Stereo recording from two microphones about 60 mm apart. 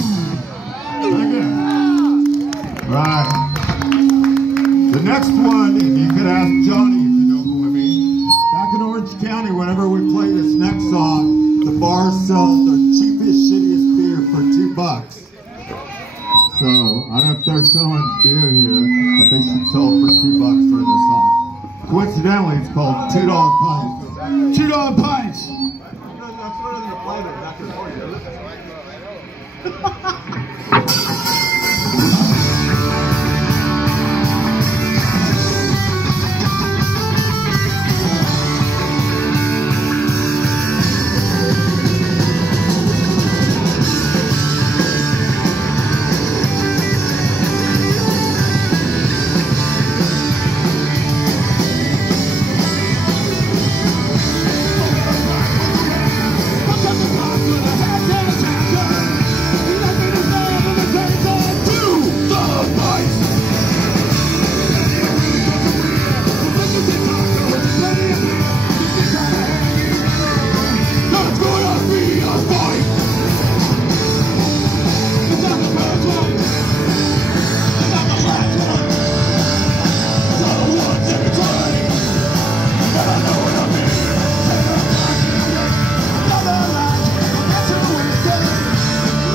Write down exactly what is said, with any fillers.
Right. The next one, and you could ask Johnny if you know who I mean. Back in Orange County, whenever we play this next song, the bars sell the cheapest, shittiest beer for two bucks. So, I don't know if they're selling beer here, but they should sell for two bucks for this song. Coincidentally, it's called Two Dollar Pints. Two Dollar Pints!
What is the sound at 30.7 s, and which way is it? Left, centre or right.
Music, left.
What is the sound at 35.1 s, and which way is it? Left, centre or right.
Music, left.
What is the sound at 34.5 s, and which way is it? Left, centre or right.
Music, left.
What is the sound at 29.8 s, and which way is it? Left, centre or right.
Laughter, left.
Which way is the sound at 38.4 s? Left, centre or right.
Left.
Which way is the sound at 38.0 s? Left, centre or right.
Left.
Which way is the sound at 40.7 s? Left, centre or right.
Left.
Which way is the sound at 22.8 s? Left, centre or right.
Left.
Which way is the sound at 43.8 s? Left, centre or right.
Left.